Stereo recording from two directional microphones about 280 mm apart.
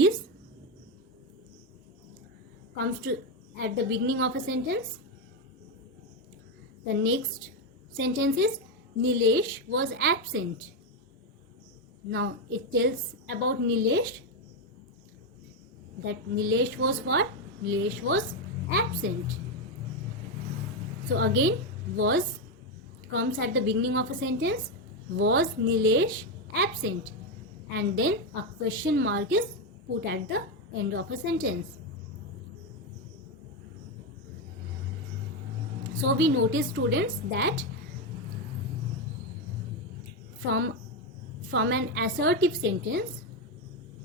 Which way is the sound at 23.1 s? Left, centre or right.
Right.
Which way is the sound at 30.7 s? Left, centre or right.
Right.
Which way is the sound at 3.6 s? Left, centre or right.
Right.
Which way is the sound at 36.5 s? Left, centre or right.
Right.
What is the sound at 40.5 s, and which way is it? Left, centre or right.
A woman's voice, right.